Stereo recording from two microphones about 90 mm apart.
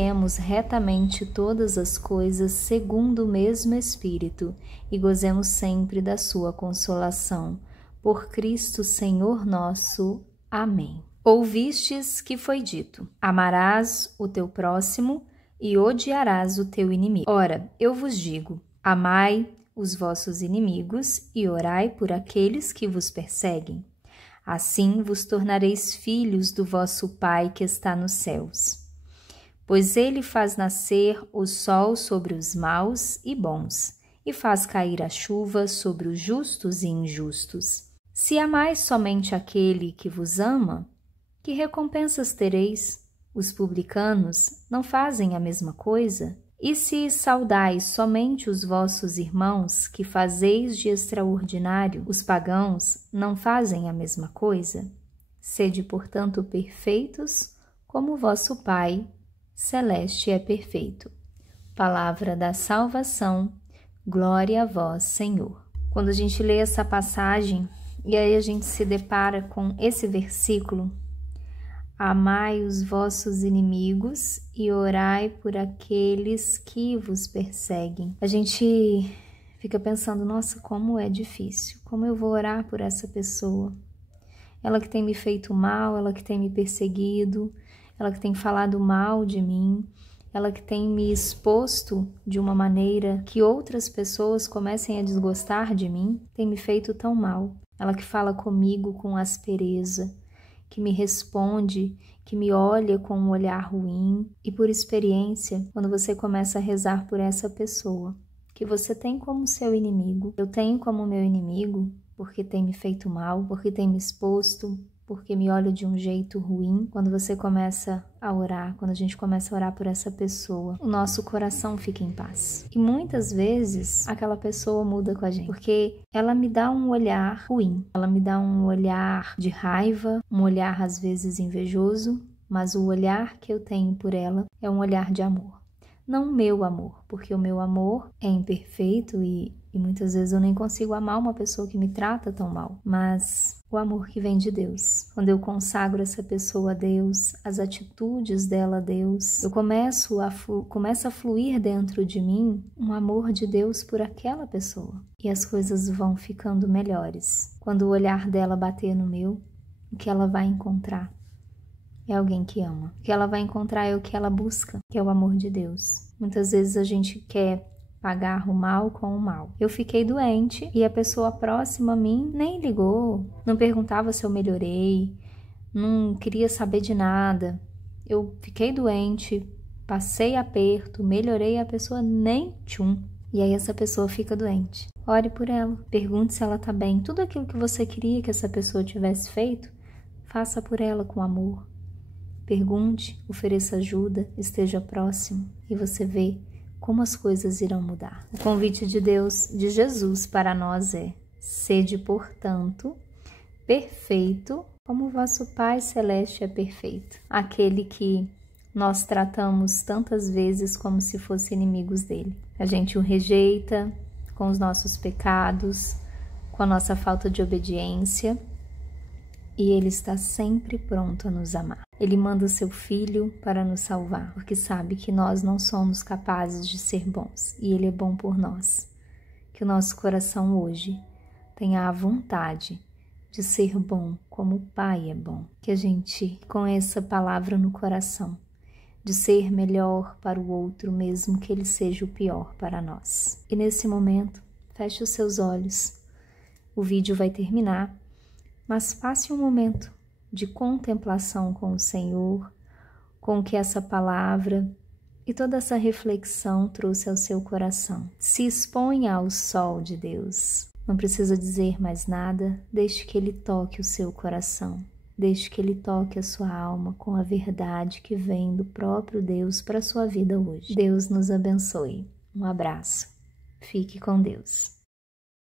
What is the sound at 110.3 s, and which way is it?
A woman's voice, 15° left (ahead or behind).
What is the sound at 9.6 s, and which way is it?
Speech, 20° left (ahead or behind).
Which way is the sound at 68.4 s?
Centre (ahead or behind).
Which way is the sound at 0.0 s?
Centre (ahead or behind).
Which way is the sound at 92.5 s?
20° left (ahead or behind).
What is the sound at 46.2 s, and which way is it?
A woman's voice, 10° right (ahead or behind).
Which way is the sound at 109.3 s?
30° left (ahead or behind).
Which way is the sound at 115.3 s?
10° right (ahead or behind).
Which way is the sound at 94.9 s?
10° left (ahead or behind).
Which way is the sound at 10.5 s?
10° left (ahead or behind).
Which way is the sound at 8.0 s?
15° right (ahead or behind).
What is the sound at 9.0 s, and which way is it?
A woman's voice, 5° right (ahead or behind).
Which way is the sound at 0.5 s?
5° left (ahead or behind).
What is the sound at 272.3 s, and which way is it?
A woman's voice, 10° left (ahead or behind).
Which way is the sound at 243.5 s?
15° left (ahead or behind).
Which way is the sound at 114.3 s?
15° left (ahead or behind).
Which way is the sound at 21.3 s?
Centre (ahead or behind).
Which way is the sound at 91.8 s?
Centre (ahead or behind).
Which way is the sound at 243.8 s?
15° right (ahead or behind).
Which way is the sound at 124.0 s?
10° left (ahead or behind).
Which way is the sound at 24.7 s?
5° right (ahead or behind).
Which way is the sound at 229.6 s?
10° left (ahead or behind).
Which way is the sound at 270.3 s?
Centre (ahead or behind).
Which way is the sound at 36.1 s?
15° right (ahead or behind).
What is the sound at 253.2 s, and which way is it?
A woman's voice, 5° right (ahead or behind).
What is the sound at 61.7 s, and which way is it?
Speech, 10° left (ahead or behind).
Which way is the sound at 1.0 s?
5° right (ahead or behind).